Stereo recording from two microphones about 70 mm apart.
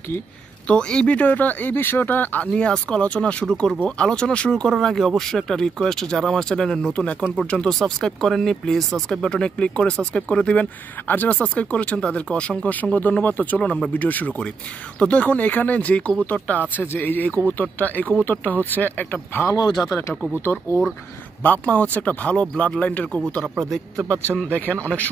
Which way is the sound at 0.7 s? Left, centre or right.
Centre.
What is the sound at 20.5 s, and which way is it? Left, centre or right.
Speech, left.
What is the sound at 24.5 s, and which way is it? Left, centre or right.
Speech, left.